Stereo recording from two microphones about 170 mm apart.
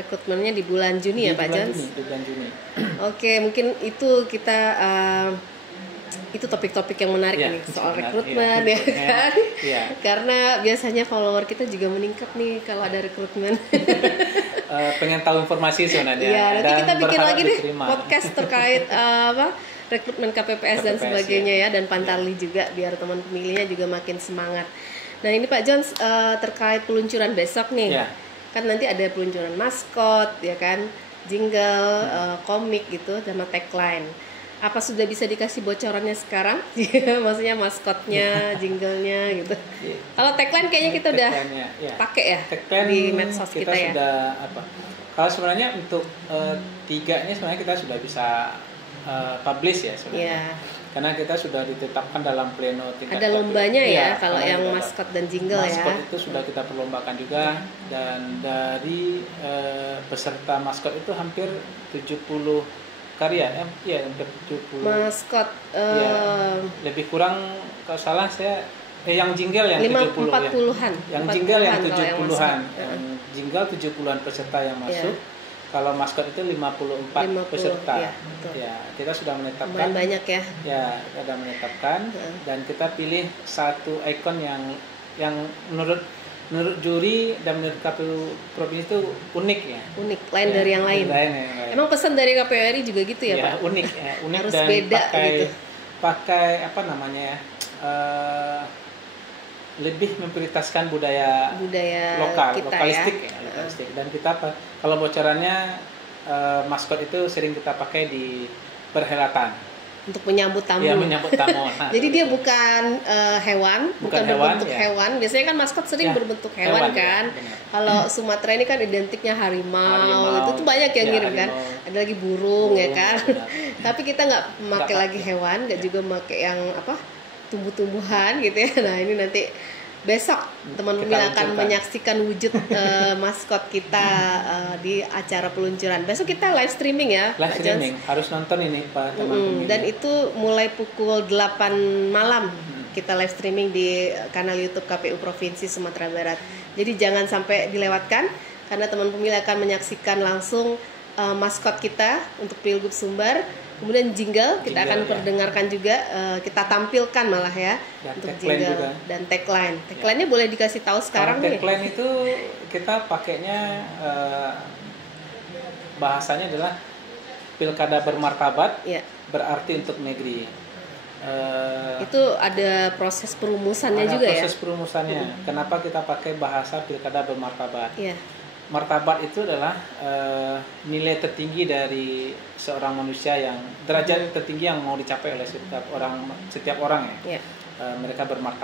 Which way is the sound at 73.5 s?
20° right (ahead or behind).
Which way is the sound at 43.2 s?
55° left (ahead or behind).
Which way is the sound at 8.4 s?
50° left (ahead or behind).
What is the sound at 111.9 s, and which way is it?
A woman's voice, 90° left.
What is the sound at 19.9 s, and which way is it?
Speech, 75° left (ahead or behind).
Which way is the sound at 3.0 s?
40° left (ahead or behind).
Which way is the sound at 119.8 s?
90° left.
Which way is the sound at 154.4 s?
45° left (ahead or behind).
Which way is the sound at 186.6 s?
15° right (ahead or behind).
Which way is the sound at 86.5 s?
15° right (ahead or behind).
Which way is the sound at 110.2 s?
45° left (ahead or behind).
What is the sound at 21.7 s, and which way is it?
Speech, 40° left (ahead or behind).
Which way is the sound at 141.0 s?
40° left (ahead or behind).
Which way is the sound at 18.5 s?
90° left.